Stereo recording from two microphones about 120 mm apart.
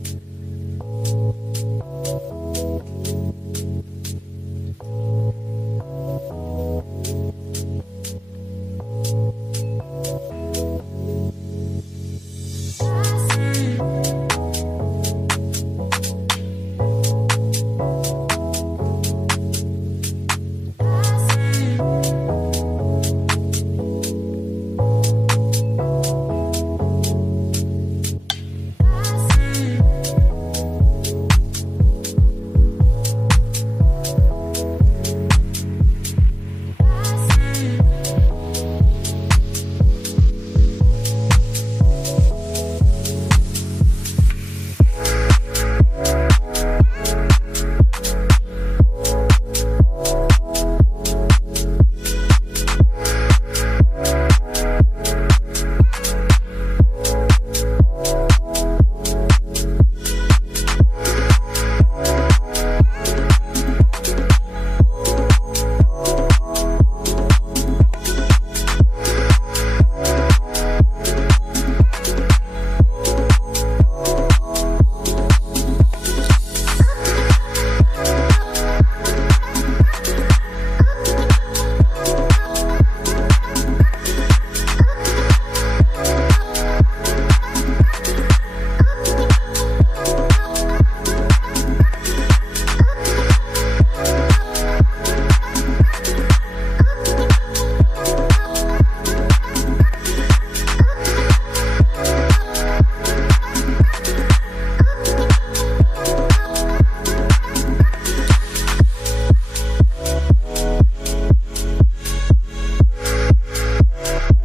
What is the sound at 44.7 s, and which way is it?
Music, 5° right (ahead or behind).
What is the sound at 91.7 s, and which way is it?
Music, centre (ahead or behind).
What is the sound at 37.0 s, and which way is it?
Music, 5° right (ahead or behind).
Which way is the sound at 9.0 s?
5° right (ahead or behind).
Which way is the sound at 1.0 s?
5° right (ahead or behind).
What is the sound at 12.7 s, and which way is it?
Music, centre (ahead or behind).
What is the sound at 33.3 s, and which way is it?
Music, centre (ahead or behind).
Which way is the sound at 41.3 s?
Centre (ahead or behind).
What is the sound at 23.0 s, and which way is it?
Music, 10° right (ahead or behind).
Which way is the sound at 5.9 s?
Centre (ahead or behind).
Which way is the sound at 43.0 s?
Centre (ahead or behind).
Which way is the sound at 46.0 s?
10° right (ahead or behind).